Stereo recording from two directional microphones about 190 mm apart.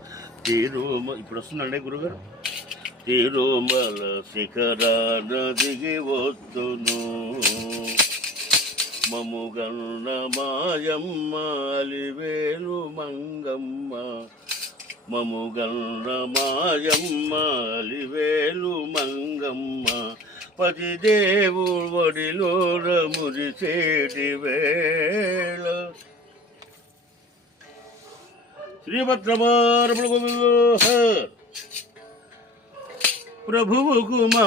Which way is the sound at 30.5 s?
45° left (ahead or behind).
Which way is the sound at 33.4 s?
10° right (ahead or behind).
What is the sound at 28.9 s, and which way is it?
Music, 10° right (ahead or behind).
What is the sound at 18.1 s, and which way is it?
Music, 15° right (ahead or behind).